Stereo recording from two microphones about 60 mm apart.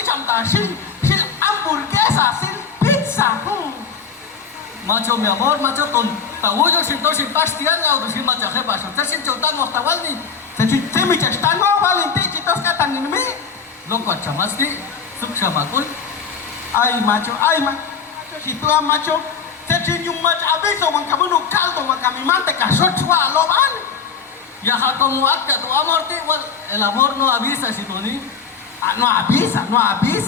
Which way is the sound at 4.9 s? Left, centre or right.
Left.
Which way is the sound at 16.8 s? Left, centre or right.
Left.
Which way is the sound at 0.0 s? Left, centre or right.
Left.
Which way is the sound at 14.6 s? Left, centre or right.
Left.